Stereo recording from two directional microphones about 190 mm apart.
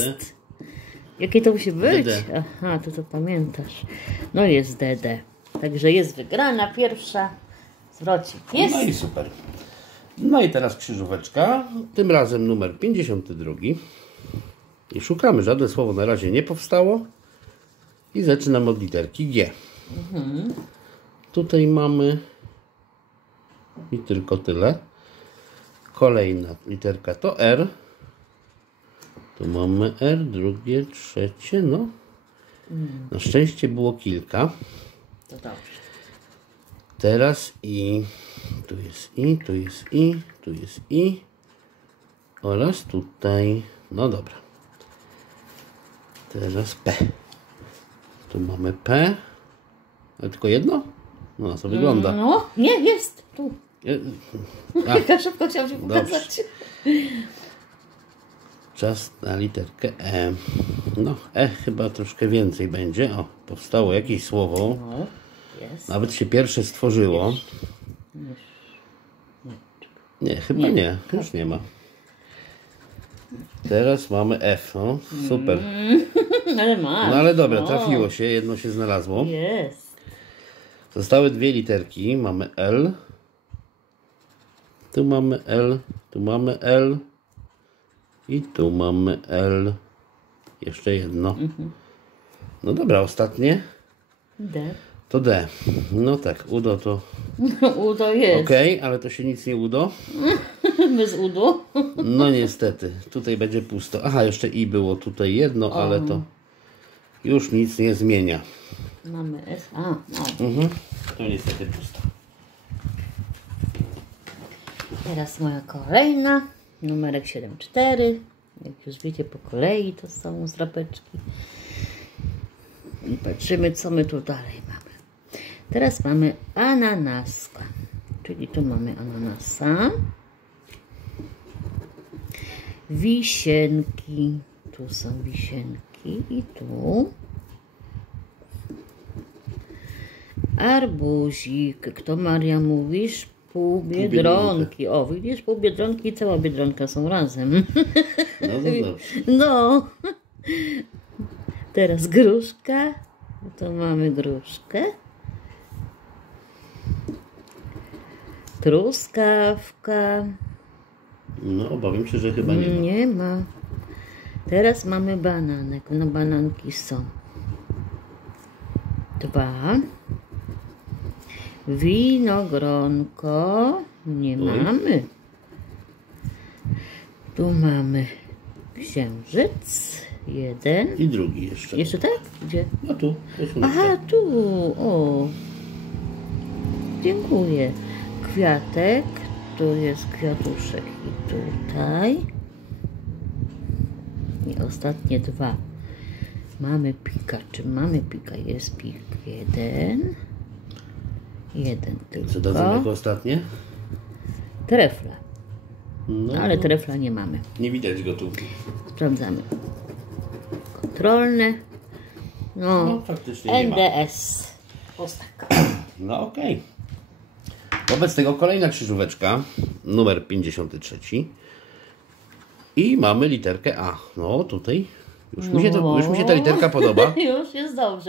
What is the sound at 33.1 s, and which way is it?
Speech, 30° right (ahead or behind).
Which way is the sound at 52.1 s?
30° left (ahead or behind).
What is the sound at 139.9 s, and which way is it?
Speech, 40° left (ahead or behind).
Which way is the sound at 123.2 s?
40° left (ahead or behind).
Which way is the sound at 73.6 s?
25° right (ahead or behind).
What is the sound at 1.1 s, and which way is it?
Speech, 45° left (ahead or behind).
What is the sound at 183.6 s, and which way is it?
Speech, 45° left (ahead or behind).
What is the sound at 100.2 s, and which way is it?
Speech, 30° left (ahead or behind).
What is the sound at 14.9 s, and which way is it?
Speech, 30° right (ahead or behind).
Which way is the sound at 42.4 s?
30° right (ahead or behind).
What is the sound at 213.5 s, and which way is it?
Speech, 35° left (ahead or behind).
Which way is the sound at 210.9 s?
45° left (ahead or behind).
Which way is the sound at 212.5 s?
45° left (ahead or behind).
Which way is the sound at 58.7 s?
30° right (ahead or behind).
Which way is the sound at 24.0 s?
30° right (ahead or behind).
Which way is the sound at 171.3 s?
45° left (ahead or behind).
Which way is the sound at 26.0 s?
30° right (ahead or behind).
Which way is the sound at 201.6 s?
40° left (ahead or behind).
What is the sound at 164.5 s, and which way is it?
Speech, 45° left (ahead or behind).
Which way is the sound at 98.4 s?
25° right (ahead or behind).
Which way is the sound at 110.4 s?
30° right (ahead or behind).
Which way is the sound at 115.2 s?
25° left (ahead or behind).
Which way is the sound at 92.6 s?
30° right (ahead or behind).